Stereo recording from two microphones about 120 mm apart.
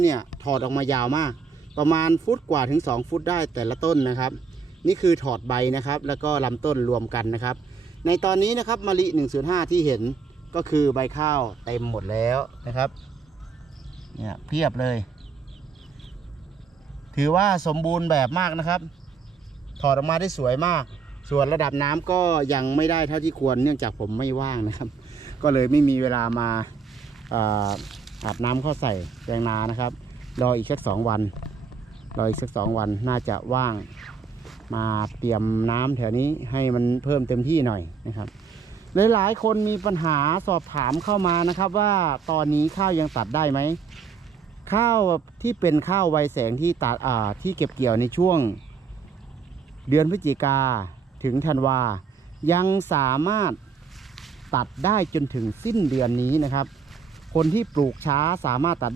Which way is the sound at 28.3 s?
25° left (ahead or behind).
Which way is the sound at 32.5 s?
20° left (ahead or behind).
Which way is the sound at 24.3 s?
30° left (ahead or behind).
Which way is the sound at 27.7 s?
Centre (ahead or behind).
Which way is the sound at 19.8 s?
30° left (ahead or behind).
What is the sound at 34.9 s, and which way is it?
Speech, 25° left (ahead or behind).